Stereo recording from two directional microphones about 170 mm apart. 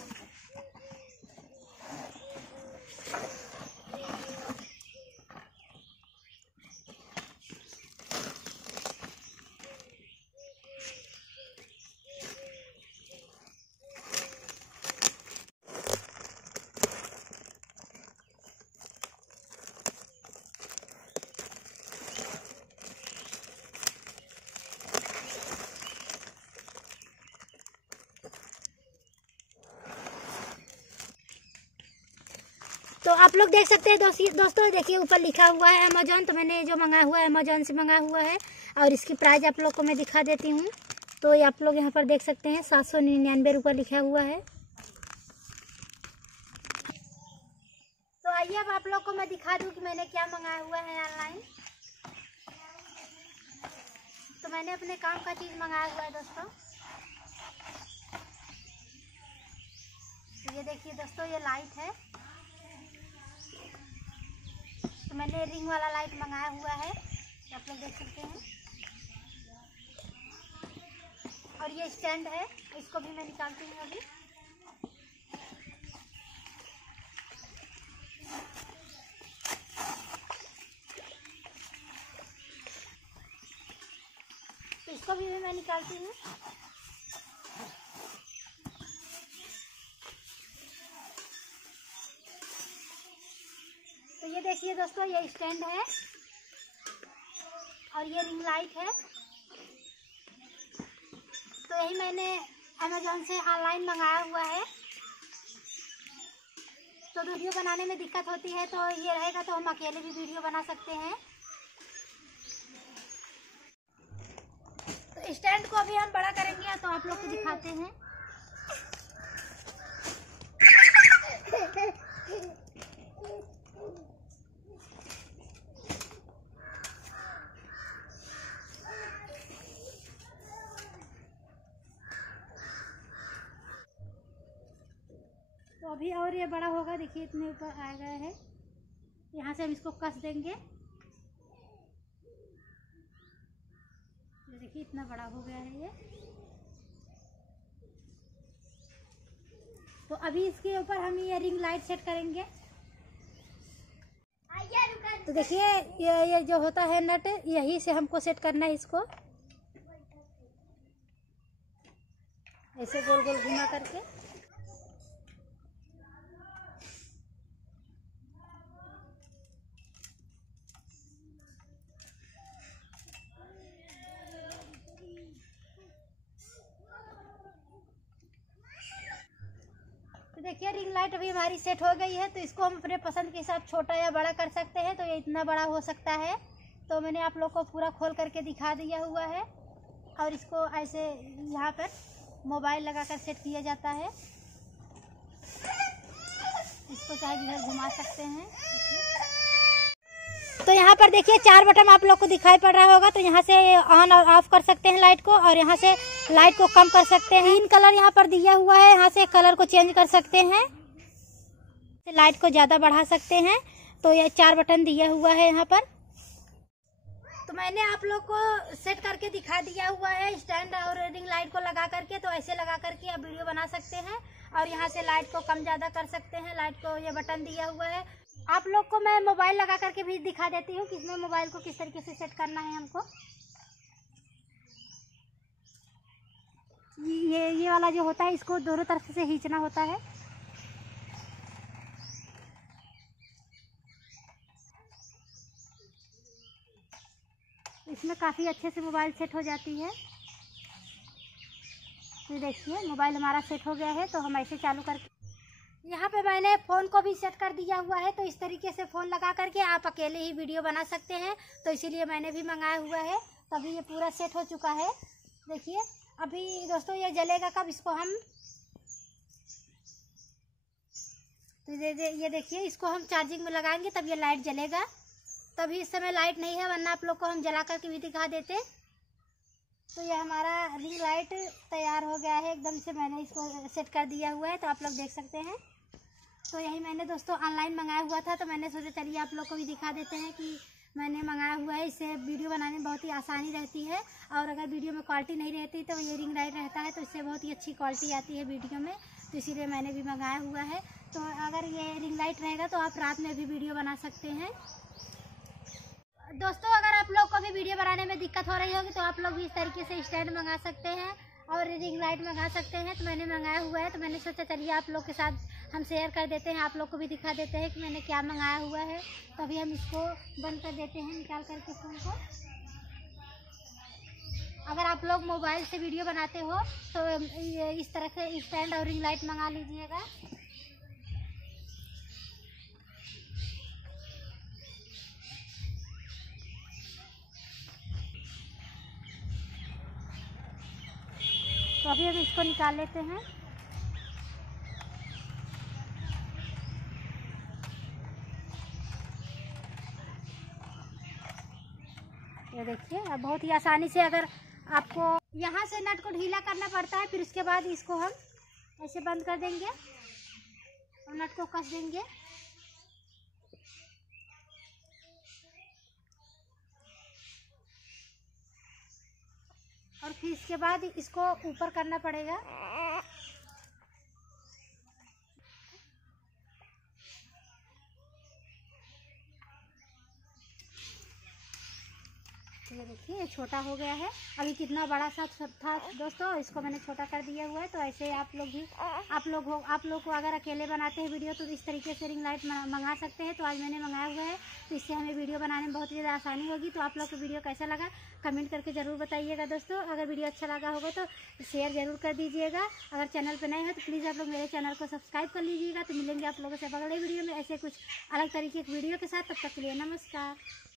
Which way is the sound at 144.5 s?
Centre (ahead or behind).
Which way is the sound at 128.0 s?
35° left (ahead or behind).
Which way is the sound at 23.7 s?
10° right (ahead or behind).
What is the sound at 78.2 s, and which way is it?
Wild animals, 5° left (ahead or behind).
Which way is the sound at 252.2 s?
Centre (ahead or behind).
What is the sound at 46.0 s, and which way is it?
Crushing, 10° left (ahead or behind).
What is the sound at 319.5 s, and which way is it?
A woman's voice, 10° right (ahead or behind).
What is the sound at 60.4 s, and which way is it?
A woman's voice, centre (ahead or behind).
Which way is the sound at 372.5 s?
35° left (ahead or behind).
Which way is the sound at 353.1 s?
10° right (ahead or behind).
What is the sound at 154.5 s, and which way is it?
A child's voice, 55° left (ahead or behind).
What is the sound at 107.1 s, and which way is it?
A child's voice, 20° left (ahead or behind).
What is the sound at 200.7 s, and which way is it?
Speech, 50° left (ahead or behind).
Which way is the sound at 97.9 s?
25° left (ahead or behind).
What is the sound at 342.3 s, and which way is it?
Speech, 5° right (ahead or behind).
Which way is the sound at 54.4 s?
5° left (ahead or behind).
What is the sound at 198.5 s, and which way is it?
Baby cry, 15° left (ahead or behind).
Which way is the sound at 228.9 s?
15° left (ahead or behind).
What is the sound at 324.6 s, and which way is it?
A woman's voice, 5° right (ahead or behind).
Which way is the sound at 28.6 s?
5° right (ahead or behind).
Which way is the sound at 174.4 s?
10° right (ahead or behind).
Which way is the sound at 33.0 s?
40° left (ahead or behind).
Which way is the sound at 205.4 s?
55° left (ahead or behind).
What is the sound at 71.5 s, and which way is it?
A woman's voice, 5° left (ahead or behind).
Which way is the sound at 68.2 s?
Centre (ahead or behind).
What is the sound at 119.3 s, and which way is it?
Crow, 20° right (ahead or behind).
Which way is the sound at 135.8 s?
Centre (ahead or behind).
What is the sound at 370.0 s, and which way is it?
A woman's voice, centre (ahead or behind).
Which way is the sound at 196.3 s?
20° left (ahead or behind).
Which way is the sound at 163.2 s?
65° left (ahead or behind).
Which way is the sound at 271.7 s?
5° right (ahead or behind).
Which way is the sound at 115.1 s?
Centre (ahead or behind).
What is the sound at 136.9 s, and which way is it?
Speech, centre (ahead or behind).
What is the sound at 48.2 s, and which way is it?
A woman's voice, 5° left (ahead or behind).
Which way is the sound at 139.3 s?
Centre (ahead or behind).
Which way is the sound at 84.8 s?
25° left (ahead or behind).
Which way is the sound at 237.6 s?
20° right (ahead or behind).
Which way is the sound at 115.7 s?
5° right (ahead or behind).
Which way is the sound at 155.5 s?
15° left (ahead or behind).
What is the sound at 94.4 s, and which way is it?
A child's voice, 25° left (ahead or behind).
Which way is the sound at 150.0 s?
10° right (ahead or behind).